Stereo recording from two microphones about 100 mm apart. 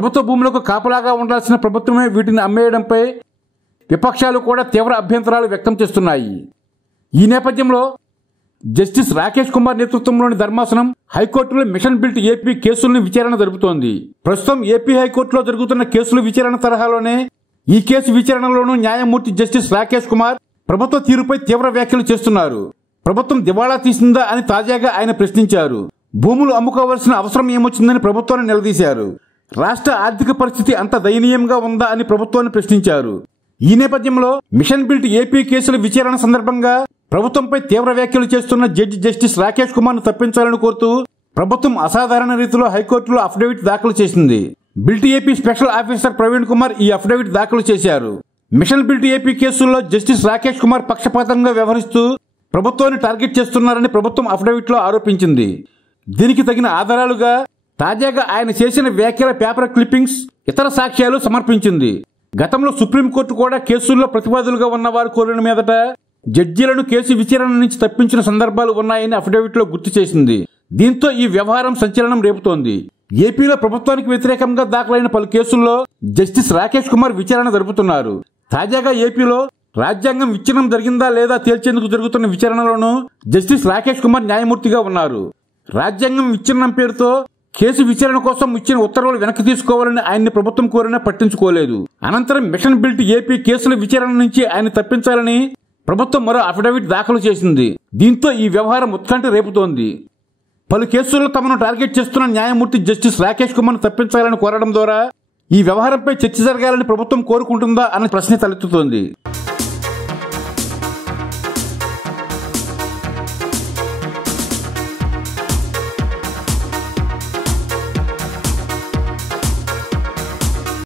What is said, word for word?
ప్రభుత్వ భూములకు కాపలాగా ఉండాల్సిన ప్రభుత్వమే వీటిని అమ్మేయడంపై విపక్షాలు కూడా తీవ్ర అభ్యంతరాలు వ్యక్తం చేస్తున్నాయి. ఈ నేపథ్యంలో జస్టిస్ రాకేష్ కుమార్ నేతృత్వంలోని ధర్మాసనం హైకోర్టులో మిషన్ బిల్ట్ ఏపీ కేసులను విచారణ జరుపుతోంది. ప్రస్తుతం ఏపీ హైకోర్టులో జరుగుతున్న కేసుల విచారణ తరహాలోనే ఈ కేసు విచారణలోనూ న్యాయమూర్తి జస్టిస్ రాకేష్ కుమార్ ప్రభుత్వ తీరుపై తీవ్ర వ్యాఖ్యలు చేస్తున్నారు. ప్రభుత్వం దివాళా తీసిందా అని తాజాగా ఆయన ప్రశ్నించారు. భూములు అమ్ముకోవాల్సిన అవసరం ఏమొచ్చిందని ప్రభుత్వాన్ని నిలదీశారు. రాష్ట్ర ఆర్థిక పరిస్థితి అంత దయనీయంగా ఉందా అని ప్రభుత్వాన్ని ప్రశ్నించారు. ఈ నేపథ్యంలో మిషన్ బిల్ట్ ఏపీ కేసుల విచారణ సందర్భంగా ప్రభుత్వంపై తీవ్ర వ్యాఖ్యలు చేస్తున్న జడ్జి జస్టిస్ రాకేష్ కుమార్ ను తప్పించాలని కోరుతూ ప్రభుత్వం అసాధారణ రీతిలో హైకోర్టులో అఫిడవిట్ దాఖలు చేసింది. Built AP special officer Praveen Kumar ఈ అఫిడవిట్ దాఖలు చేశారు. మిషన్ బిల్ట్ ఏపీ కేసుల్లో జస్టిస్ రాకేష్ కుమార్ పక్షపాతంగా వ్యవహరిస్తూ ప్రభుత్వాన్ని టార్గెట్ చేస్తున్నారని ప్రభుత్వం అఫిడవిట్ లో ఆరోపించింది. దీనికి తగిన ఆధారాలుగా తాజాగా ఆయన చేసిన వ్యాఖ్యల పేపర్ క్లిప్పింగ్స్, ఇతర సాక్ష్యాలు సమర్పించింది. గతంలో సుప్రీంకోర్టు కూడా కేసుల్లో ప్రతివాదులుగా ఉన్న వారు కోరిన మీదట జడ్జీలను కేసు విచారణ నుంచి తప్పించిన సందర్భాలు ఉన్నాయని అఫిడవిట్ లో గుర్తు చేసింది. దీంతో ఈ వ్యవహారం సంచలనం రేపుతోంది. ఏపీలో ప్రభుత్వానికి వ్యతిరేకంగా దాఖలైన పలు కేసుల్లో జస్టిస్ రాకేష్ కుమార్ విచారణ జరుపుతున్నారు. తాజాగా ఏపీలో రాజ్యాంగం విచ్ఛిన్నం జరిగిందా లేదా తేల్చేందుకు జరుగుతున్న విచారణలోనూ జస్టిస్ రాకేష్ కుమార్ న్యాయమూర్తిగా ఉన్నారు. రాజ్యాంగం విచ్ఛిన్నం పేరుతో కేసు విచారణ కోసం ఇచ్చిన ఉత్తర్వులు వెనక్కి తీసుకోవాలని ఆయన్ని ప్రభుత్వం కోరినా పట్టించుకోలేదు. అనంతరం మిషన్ బిల్ట్ ఏపీ కేసుల విచారణ నుంచి ఆయన తప్పించాలని ప్రభుత్వం మరో అఫిడవిట్ దాఖలు చేసింది. దీంతో ఈ వ్యవహారం ఉత్కంఠ రేపుతోంది. పలు కేసుల్లో తమను టార్గెట్ చేస్తున్న న్యాయమూర్తి జస్టిస్ రాకేష్ కుమార్ ను తప్పించాలని కోరడం ద్వారా ఈ వ్యవహారంపై చర్చ జరగాలని ప్రభుత్వం కోరుకుంటుందా అన్న ప్రశ్న తలెత్తుతోంది.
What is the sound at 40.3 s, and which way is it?
Speech, 10° left (ahead or behind).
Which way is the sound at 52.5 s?
20° left (ahead or behind).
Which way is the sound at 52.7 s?
5° left (ahead or behind).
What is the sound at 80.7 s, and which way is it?
A man's voice, 20° left (ahead or behind).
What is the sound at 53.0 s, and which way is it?
Speech, 15° left (ahead or behind).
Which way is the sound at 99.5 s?
10° left (ahead or behind).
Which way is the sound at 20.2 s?
20° left (ahead or behind).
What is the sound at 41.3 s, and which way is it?
A man's voice, 20° left (ahead or behind).